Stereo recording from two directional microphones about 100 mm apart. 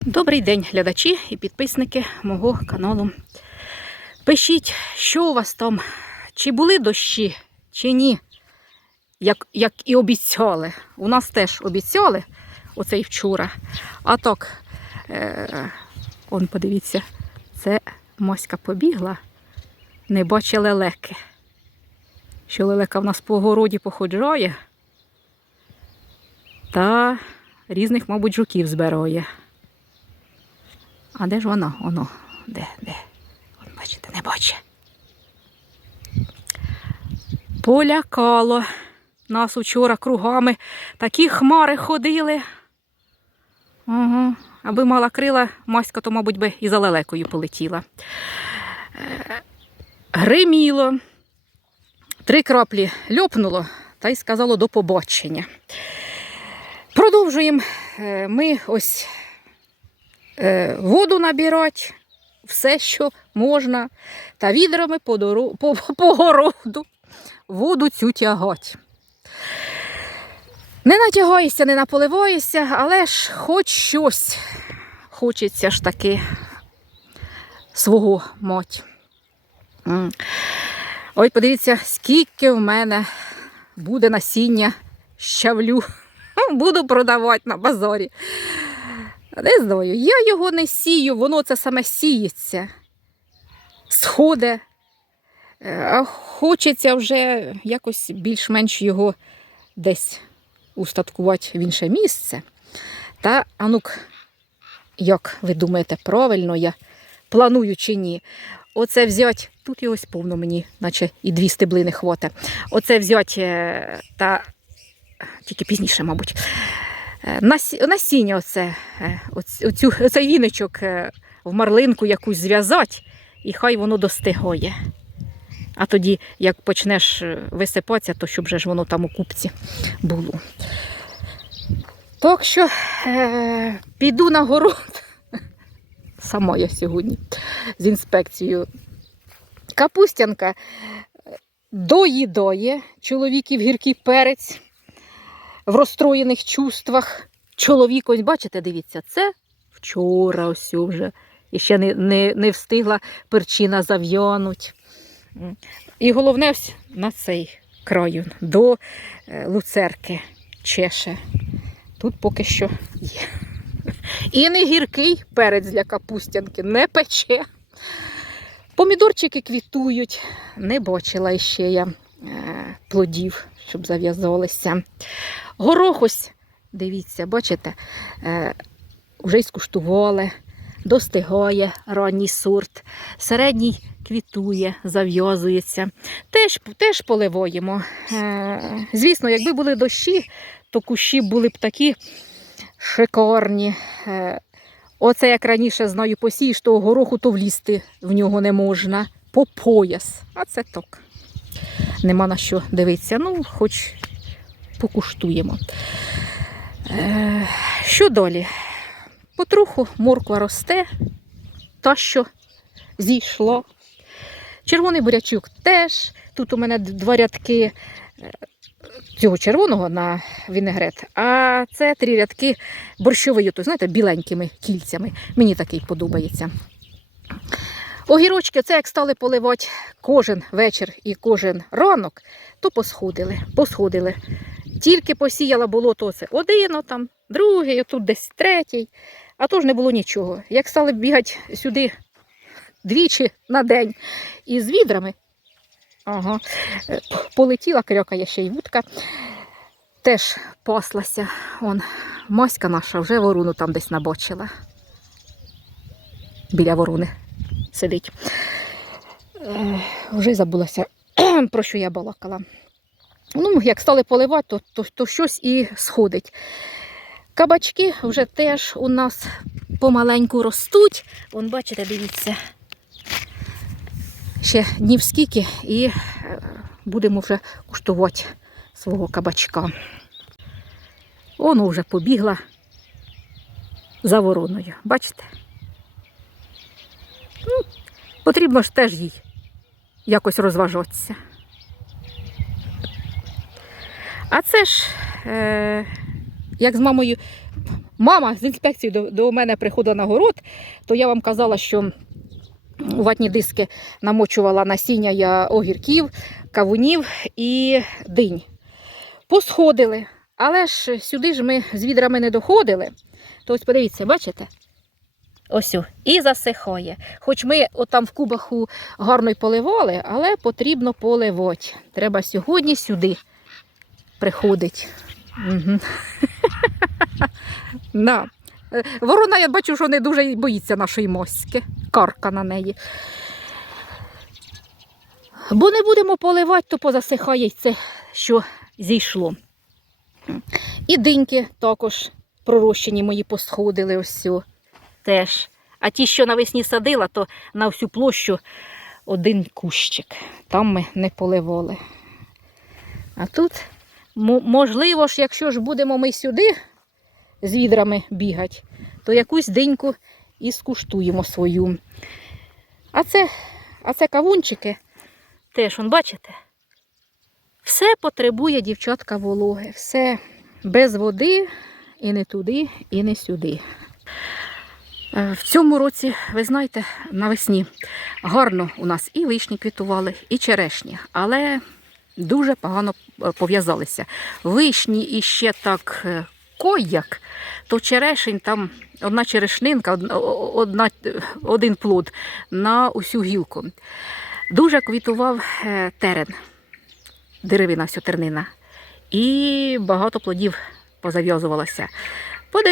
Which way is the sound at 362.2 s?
5° right (ahead or behind).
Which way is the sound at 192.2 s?
35° right (ahead or behind).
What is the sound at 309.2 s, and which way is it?
Speech, 90° right.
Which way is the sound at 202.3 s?
55° right (ahead or behind).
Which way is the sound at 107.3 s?
25° right (ahead or behind).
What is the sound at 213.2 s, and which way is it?
Speech, 75° right (ahead or behind).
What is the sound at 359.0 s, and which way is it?
Speech, 30° right (ahead or behind).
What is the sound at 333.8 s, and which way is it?
Dog, 45° right (ahead or behind).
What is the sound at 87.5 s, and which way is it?
Gasp, 35° right (ahead or behind).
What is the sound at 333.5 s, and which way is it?
Vehicle, 65° right (ahead or behind).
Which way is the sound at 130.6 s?
50° right (ahead or behind).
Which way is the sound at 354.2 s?
20° right (ahead or behind).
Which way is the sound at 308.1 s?
60° right (ahead or behind).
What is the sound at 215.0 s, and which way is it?
Speech, 45° right (ahead or behind).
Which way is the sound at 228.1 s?
35° right (ahead or behind).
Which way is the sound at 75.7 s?
30° right (ahead or behind).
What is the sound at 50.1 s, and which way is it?
A woman's voice, 15° right (ahead or behind).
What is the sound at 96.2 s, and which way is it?
Speech, 70° right (ahead or behind).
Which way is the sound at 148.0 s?
40° right (ahead or behind).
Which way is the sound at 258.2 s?
35° right (ahead or behind).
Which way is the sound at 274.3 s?
35° right (ahead or behind).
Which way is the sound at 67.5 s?
30° right (ahead or behind).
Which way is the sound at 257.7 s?
10° right (ahead or behind).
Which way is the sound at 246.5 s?
25° right (ahead or behind).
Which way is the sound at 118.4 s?
30° right (ahead or behind).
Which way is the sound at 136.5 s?
45° right (ahead or behind).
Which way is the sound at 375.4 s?
25° right (ahead or behind).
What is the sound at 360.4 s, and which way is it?
Speech, 55° right (ahead or behind).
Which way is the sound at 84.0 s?
30° right (ahead or behind).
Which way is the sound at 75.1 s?
Centre (ahead or behind).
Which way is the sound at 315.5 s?
20° right (ahead or behind).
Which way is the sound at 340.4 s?
45° right (ahead or behind).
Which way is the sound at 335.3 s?
45° right (ahead or behind).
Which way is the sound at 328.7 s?
30° right (ahead or behind).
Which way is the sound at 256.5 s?
30° right (ahead or behind).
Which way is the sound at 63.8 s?
25° right (ahead or behind).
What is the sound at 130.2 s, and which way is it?
Speech, 30° right (ahead or behind).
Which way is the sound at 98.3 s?
50° right (ahead or behind).